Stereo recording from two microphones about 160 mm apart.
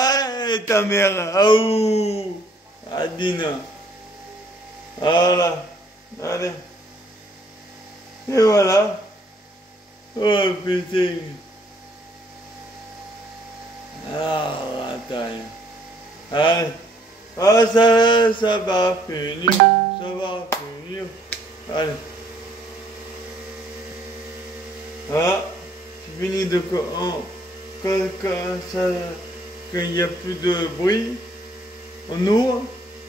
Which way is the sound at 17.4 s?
20° left (ahead or behind).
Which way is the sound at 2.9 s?
30° left (ahead or behind).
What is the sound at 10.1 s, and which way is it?
Speech, 30° left (ahead or behind).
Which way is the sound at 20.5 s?
20° left (ahead or behind).